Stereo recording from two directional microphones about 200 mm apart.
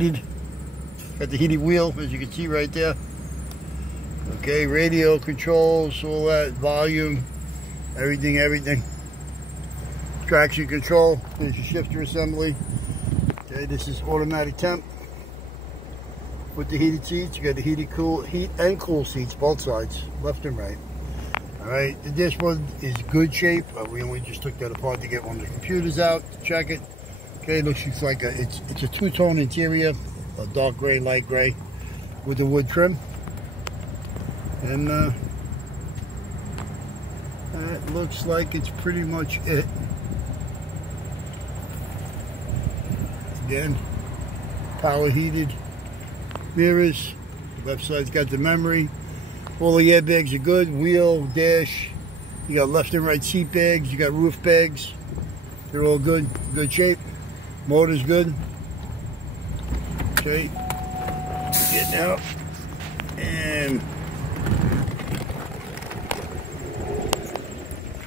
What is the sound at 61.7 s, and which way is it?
Speech, 20° right (ahead or behind).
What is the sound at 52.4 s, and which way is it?
Speech, 35° right (ahead or behind).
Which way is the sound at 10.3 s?
15° right (ahead or behind).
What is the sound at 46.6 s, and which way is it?
Speech, 40° right (ahead or behind).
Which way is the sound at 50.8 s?
25° right (ahead or behind).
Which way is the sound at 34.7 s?
35° right (ahead or behind).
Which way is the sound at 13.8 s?
20° right (ahead or behind).